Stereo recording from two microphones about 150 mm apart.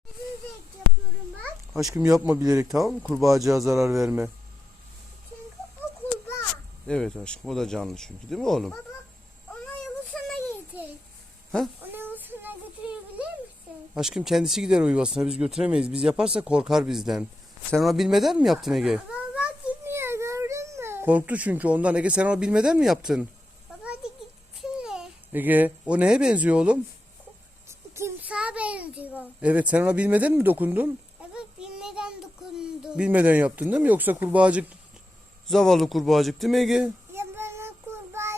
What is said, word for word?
Bilerek yapıyorum bak. Aşkım yapma bilerek, tamam mı? Kurbağacığa zarar verme. Çünkü o kurbağa. Evet aşkım, o da canlı çünkü, değil mi oğlum? Baba onu yuvasına getir. Ha? Onu yuvasına götürebilir misin? Aşkım kendisi gider o yuvasına, biz götüremeyiz. Biz yaparsak korkar bizden. Sen ona bilmeden mi yaptın Ege? Baba bak gitmiyor, gördün mü? Korktu çünkü ondan. Ege sen ona bilmeden mi yaptın? Baba hadi gitsene. Ege o neye benziyor oğlum? Timsaha benziyor. Evet, sen ona bilmeden mi dokundun? Evet, bilmeden dokundum. Bilmeden yaptın değil mi? Yoksa kurbağacık, zavallı kurbağacık değil mi Ege?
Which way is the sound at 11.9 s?
15° right (ahead or behind).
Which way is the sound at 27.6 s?
20° right (ahead or behind).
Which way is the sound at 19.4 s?
10° right (ahead or behind).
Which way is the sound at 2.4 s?
25° right (ahead or behind).